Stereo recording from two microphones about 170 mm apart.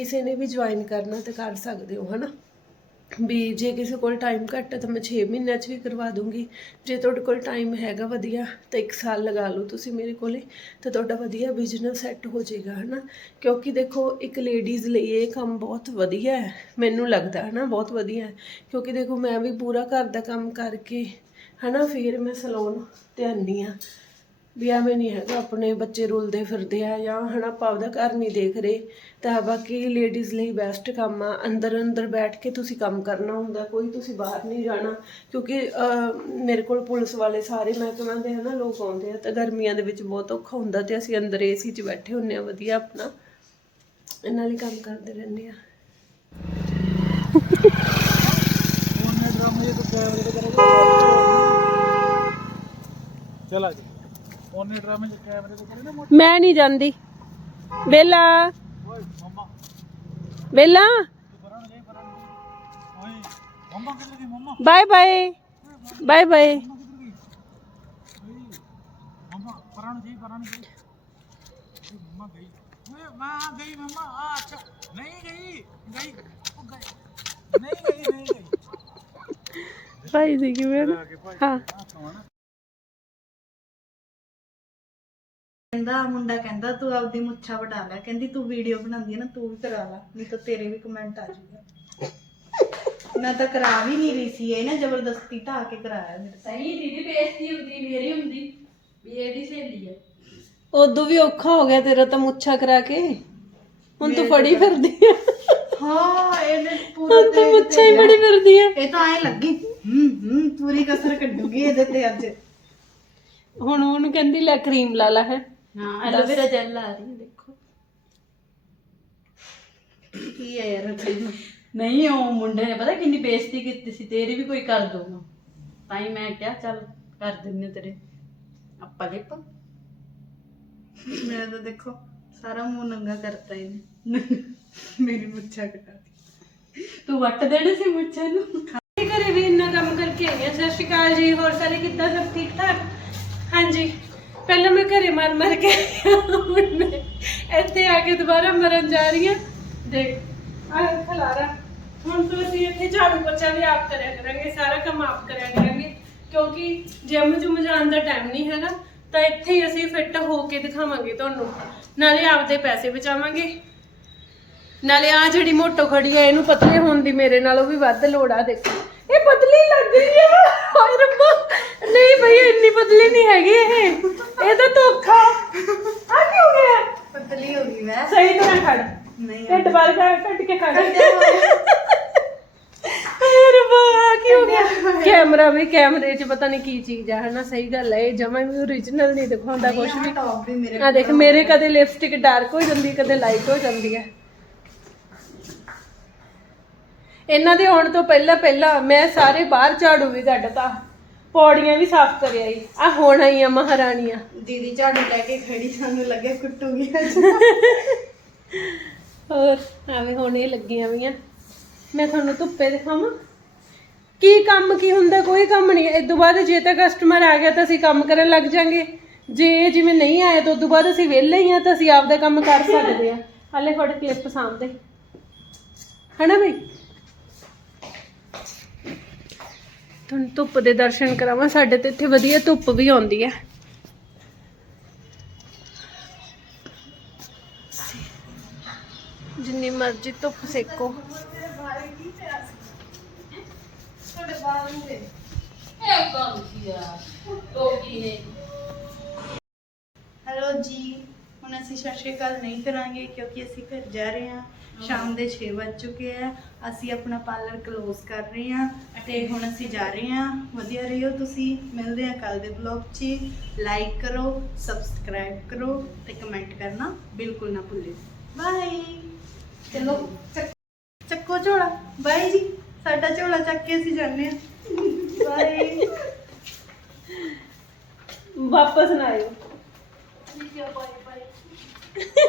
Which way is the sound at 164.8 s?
Centre (ahead or behind).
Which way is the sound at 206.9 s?
10° right (ahead or behind).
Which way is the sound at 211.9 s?
10° right (ahead or behind).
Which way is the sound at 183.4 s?
5° right (ahead or behind).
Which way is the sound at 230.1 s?
5° right (ahead or behind).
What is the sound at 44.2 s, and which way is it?
Speech, 5° left (ahead or behind).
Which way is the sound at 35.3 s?
Centre (ahead or behind).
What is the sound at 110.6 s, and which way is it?
Speech, 15° left (ahead or behind).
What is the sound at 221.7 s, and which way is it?
A woman's voice, 20° right (ahead or behind).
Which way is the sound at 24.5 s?
10° left (ahead or behind).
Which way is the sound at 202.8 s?
10° right (ahead or behind).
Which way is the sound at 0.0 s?
Centre (ahead or behind).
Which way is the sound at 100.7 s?
25° left (ahead or behind).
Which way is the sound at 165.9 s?
10° right (ahead or behind).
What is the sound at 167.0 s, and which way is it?
Speech, 5° right (ahead or behind).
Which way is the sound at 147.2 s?
5° left (ahead or behind).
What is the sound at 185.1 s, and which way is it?
A woman's voice, 5° right (ahead or behind).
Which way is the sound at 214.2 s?
20° right (ahead or behind).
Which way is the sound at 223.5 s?
15° right (ahead or behind).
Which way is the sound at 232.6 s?
5° right (ahead or behind).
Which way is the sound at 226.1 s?
10° right (ahead or behind).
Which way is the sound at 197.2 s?
10° right (ahead or behind).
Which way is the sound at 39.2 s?
Centre (ahead or behind).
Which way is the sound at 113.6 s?
30° left (ahead or behind).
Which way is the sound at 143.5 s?
15° right (ahead or behind).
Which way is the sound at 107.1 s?
30° left (ahead or behind).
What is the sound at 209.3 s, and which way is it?
A woman's voice, 30° right (ahead or behind).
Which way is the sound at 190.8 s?
15° right (ahead or behind).